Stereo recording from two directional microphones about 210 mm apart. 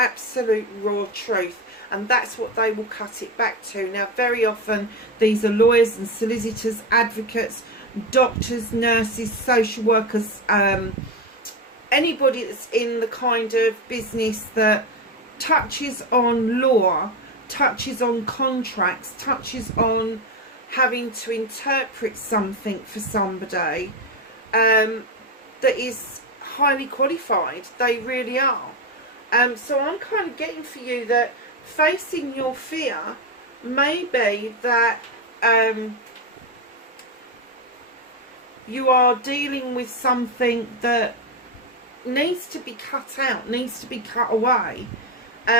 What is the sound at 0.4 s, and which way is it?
A woman's voice, 50° left (ahead or behind).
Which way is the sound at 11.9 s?
45° left (ahead or behind).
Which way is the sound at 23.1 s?
45° left (ahead or behind).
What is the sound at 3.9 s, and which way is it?
A woman's voice, 45° left (ahead or behind).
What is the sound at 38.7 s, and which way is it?
Speech, 45° left (ahead or behind).